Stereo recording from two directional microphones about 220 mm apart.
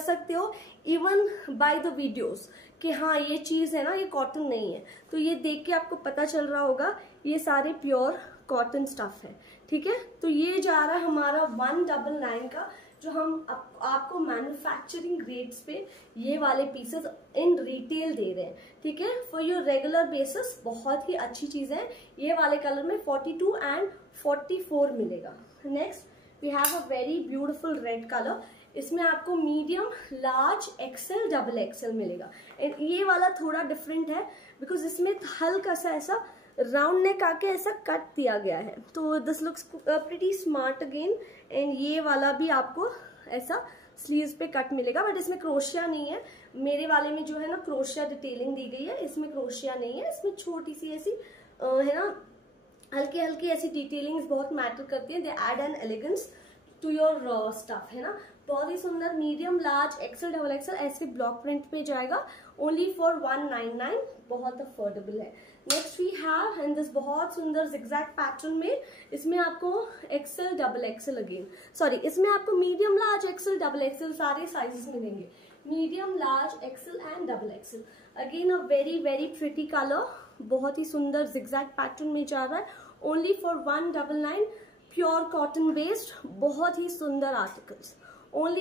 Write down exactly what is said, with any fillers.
सकते हो even by the videos कि हाँ ये चीज है ना, ये कॉटन नहीं है। तो ये देख के आपको पता चल रहा होगा ये सारे प्योर कॉटन स्टफ है, ठीक है। तो ये जा रहा है हमारा वन डबल नाइन का, जो हम आप, आपको मैन्युफैक्चरिंग रेट्स पे ये वाले पीसेस इन रिटेल दे रहे हैं, ठीक है, फॉर योर रेगुलर बेसिस। बहुत ही अच्छी चीज है। ये वाले कलर में forty two and forty four मिलेगा। Next we have a very beautiful red colour. इसमें आपको medium, large, Excel, double XL मिलेगा। एंड ये वाला थोड़ा डिफरेंट है बिकॉज इसमें हल्का सा ऐसा राउंड नेक आके ऐसा कट दिया गया है, तो this looks pretty smart again. And ये वाला भी आपको ऐसा स्लीव्स पे कट मिलेगा, बट इसमें क्रोशिया नहीं है। मेरे वाले में जो है ना क्रोशिया डिटेलिंग दी गई है, इसमें क्रोशिया नहीं है। इसमें छोटी सी ऐसी है ना हल्की हल्की ऐसी डिटेलिंग्स बहुत मैटर करती है। They add N elegance to your stuff, है ना। बहुत ही सुंदर medium, large, Excel, double XL ऐसे ब्लॉक प्रिंट पे जाएगा, only for one nine nine. बहुत अफोर्डेबल है। Next we have and this बहुत सुंदर जिगजैग पैटर्न में, इसमें आपको Excel, double XL again sorry इसमें आपको medium, large, Excel, double XL सारे साइजेस मिलेंगे। Medium, large, Excel and double XL. Again a very very pretty colour, बहुत ही सुंदर जिगजैग पैटर्न में जा रहा है, only for one double nine. Pure cotton based, बहुत ही सुंदर आर्टिकल्स, ओनली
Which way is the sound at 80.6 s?
15° left (ahead or behind).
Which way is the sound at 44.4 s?
15° left (ahead or behind).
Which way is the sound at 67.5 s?
20° left (ahead or behind).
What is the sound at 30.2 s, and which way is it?
A woman's voice, 20° left (ahead or behind).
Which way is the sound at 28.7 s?
20° left (ahead or behind).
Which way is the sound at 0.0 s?
15° left (ahead or behind).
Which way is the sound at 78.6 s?
20° left (ahead or behind).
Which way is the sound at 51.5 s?
15° left (ahead or behind).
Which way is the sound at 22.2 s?
20° left (ahead or behind).